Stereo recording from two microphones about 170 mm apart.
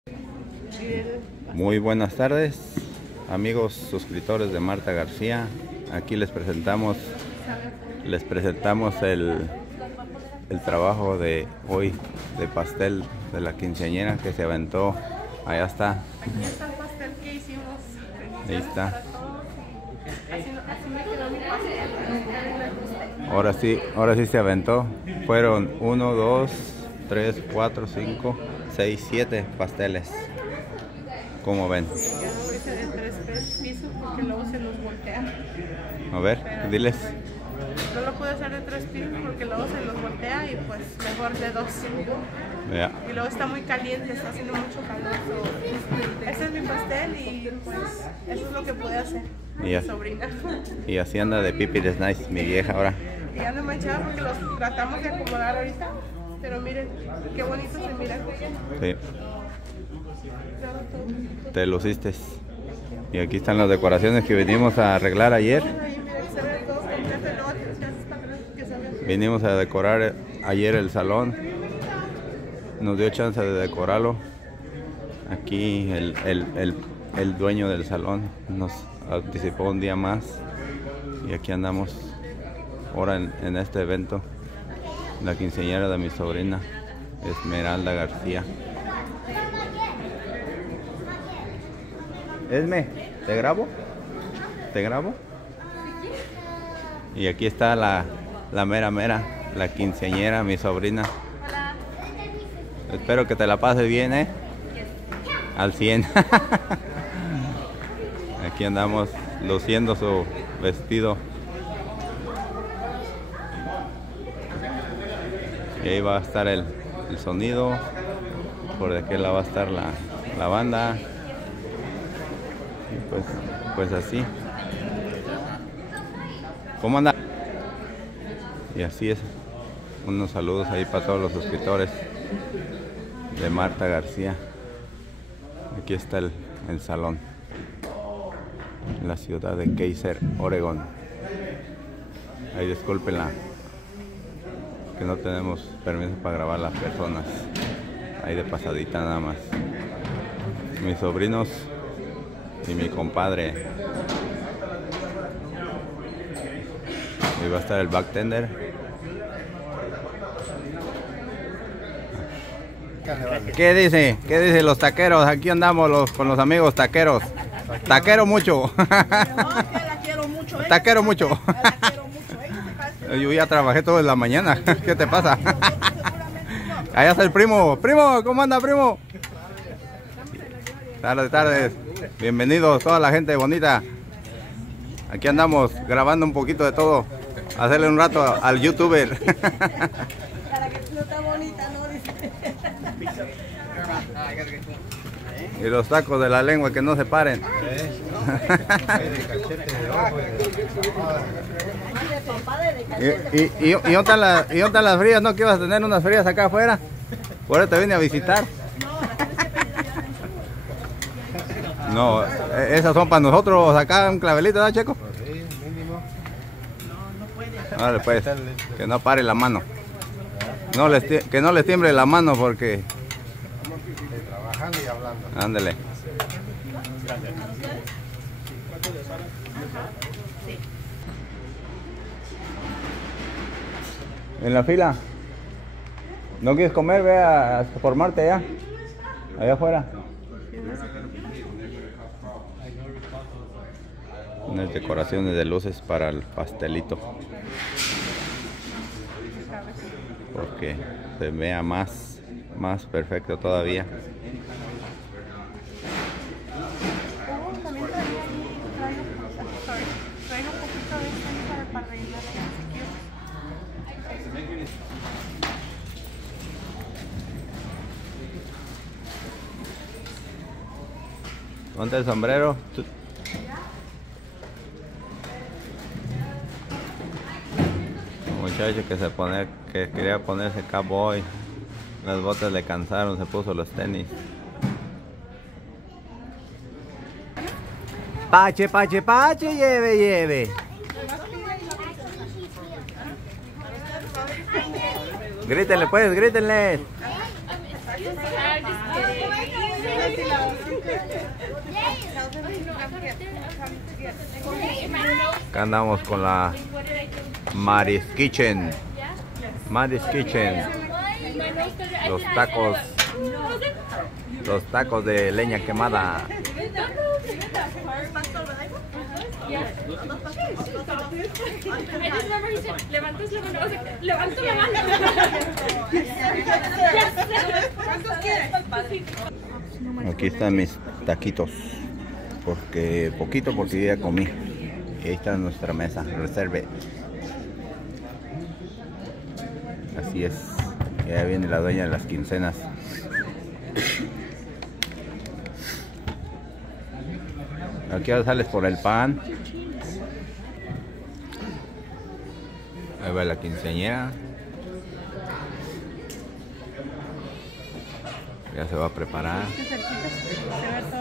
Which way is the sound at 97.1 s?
5° right (ahead or behind).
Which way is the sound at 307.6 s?
5° right (ahead or behind).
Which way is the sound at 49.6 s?
Centre (ahead or behind).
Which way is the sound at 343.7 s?
60° right (ahead or behind).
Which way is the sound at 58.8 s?
Centre (ahead or behind).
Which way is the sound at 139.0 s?
5° right (ahead or behind).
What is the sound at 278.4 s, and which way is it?
Speech, 10° right (ahead or behind).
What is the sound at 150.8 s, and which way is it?
Speech, 5° right (ahead or behind).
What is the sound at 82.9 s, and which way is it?
A man's voice, centre (ahead or behind).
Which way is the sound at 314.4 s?
5° right (ahead or behind).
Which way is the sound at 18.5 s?
Centre (ahead or behind).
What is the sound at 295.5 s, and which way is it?
Speech, 10° right (ahead or behind).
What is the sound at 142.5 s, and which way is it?
Speech, 10° right (ahead or behind).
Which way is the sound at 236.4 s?
25° right (ahead or behind).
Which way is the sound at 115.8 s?
Centre (ahead or behind).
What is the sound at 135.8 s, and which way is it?
Speech, centre (ahead or behind).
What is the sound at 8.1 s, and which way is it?
Speech, centre (ahead or behind).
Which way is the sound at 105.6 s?
5° right (ahead or behind).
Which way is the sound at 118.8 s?
5° right (ahead or behind).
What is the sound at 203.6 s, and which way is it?
Speech, centre (ahead or behind).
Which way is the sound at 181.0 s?
5° left (ahead or behind).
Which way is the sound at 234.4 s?
20° right (ahead or behind).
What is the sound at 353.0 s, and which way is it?
A man's voice, centre (ahead or behind).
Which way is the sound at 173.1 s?
Centre (ahead or behind).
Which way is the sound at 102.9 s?
Centre (ahead or behind).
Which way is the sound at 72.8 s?
5° right (ahead or behind).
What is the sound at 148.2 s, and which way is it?
Speech, 5° right (ahead or behind).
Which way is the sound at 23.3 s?
Centre (ahead or behind).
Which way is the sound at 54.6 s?
Centre (ahead or behind).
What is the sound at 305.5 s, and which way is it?
Speech, 10° right (ahead or behind).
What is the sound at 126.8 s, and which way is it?
A man's voice, centre (ahead or behind).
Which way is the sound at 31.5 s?
Centre (ahead or behind).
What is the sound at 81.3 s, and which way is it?
A man's voice, centre (ahead or behind).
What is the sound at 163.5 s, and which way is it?
Speech, centre (ahead or behind).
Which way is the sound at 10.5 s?
Centre (ahead or behind).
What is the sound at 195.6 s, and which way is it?
A man's voice, centre (ahead or behind).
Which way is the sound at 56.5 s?
10° right (ahead or behind).